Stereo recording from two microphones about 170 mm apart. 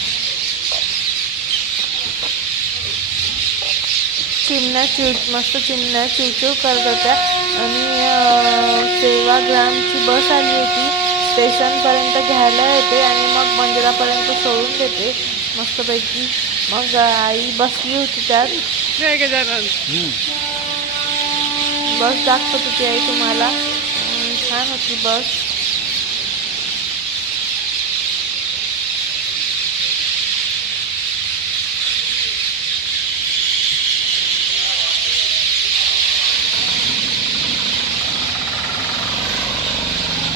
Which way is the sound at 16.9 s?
25° right (ahead or behind).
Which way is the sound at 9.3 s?
25° right (ahead or behind).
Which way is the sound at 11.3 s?
25° right (ahead or behind).